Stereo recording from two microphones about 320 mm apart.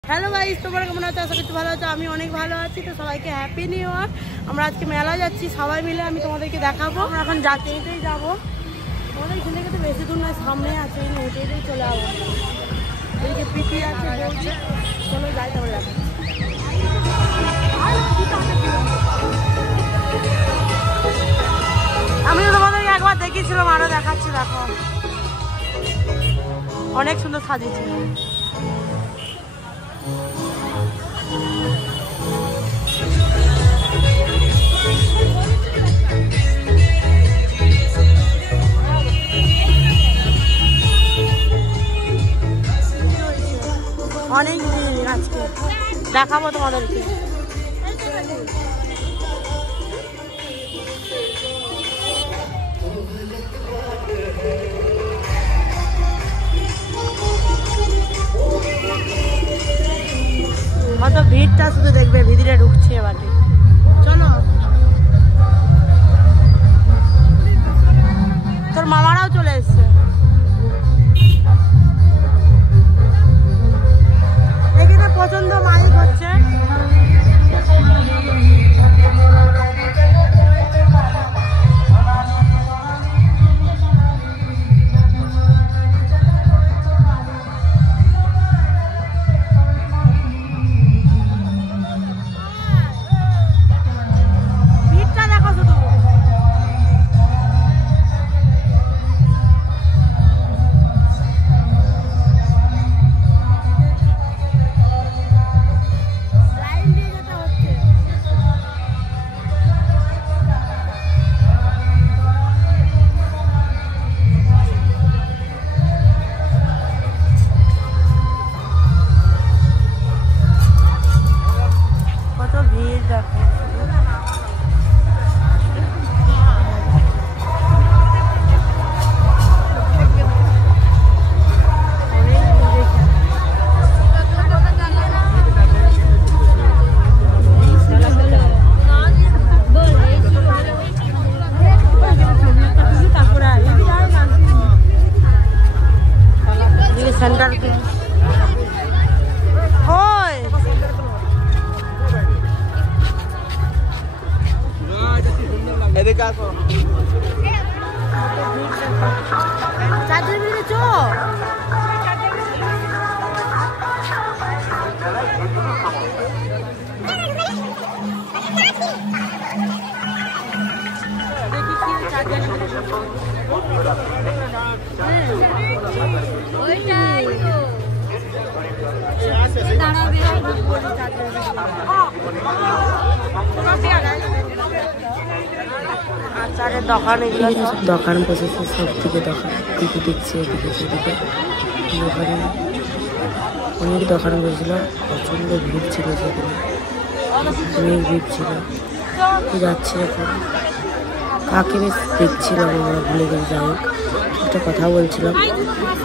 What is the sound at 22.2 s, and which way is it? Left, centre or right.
Music, centre.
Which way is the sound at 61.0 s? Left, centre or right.
Centre.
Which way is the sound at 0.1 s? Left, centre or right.
Centre.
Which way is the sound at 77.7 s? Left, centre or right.
Centre.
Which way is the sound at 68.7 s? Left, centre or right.
Centre.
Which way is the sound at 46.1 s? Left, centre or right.
Centre.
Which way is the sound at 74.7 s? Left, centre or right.
Centre.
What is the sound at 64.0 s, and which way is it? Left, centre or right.
Music, centre.